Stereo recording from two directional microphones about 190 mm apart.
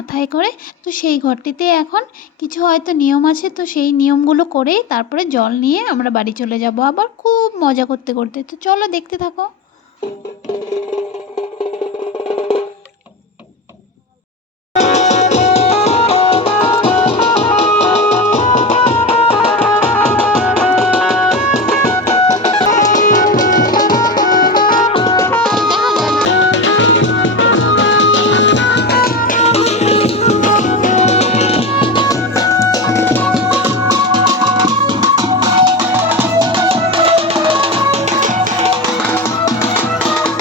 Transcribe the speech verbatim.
মাথায় করে। তো সেই ঘরটিতে এখন কিছু হয়তো নিয়ম আছে, তো সেই নিয়মগুলো করেই তারপরে জল নিয়ে আমরা বাড়ি চলে যাব আবার খুব মজা করতে করতে। তো চলো দেখতে থাকো।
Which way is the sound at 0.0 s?
50° left (ahead or behind).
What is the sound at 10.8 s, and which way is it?
Music, 35° left (ahead or behind).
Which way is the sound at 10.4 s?
20° left (ahead or behind).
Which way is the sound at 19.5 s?
5° left (ahead or behind).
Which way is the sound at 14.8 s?
35° left (ahead or behind).